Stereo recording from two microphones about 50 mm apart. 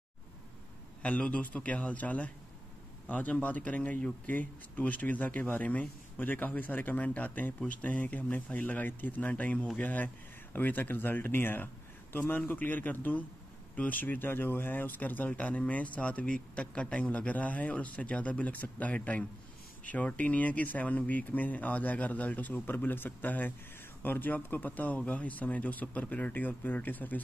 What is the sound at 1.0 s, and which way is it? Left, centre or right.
A man's voice, left.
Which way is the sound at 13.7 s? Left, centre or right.
Left.